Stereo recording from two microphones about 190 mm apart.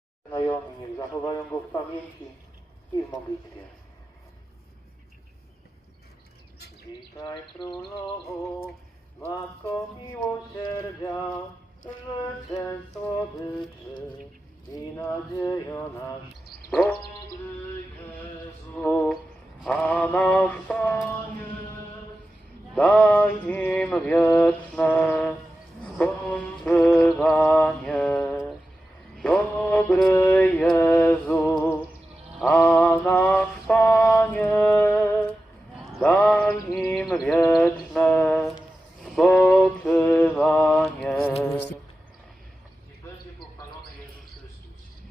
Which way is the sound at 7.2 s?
20° left (ahead or behind).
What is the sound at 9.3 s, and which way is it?
Speech, 15° left (ahead or behind).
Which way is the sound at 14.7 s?
15° left (ahead or behind).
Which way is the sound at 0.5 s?
15° left (ahead or behind).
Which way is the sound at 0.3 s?
25° left (ahead or behind).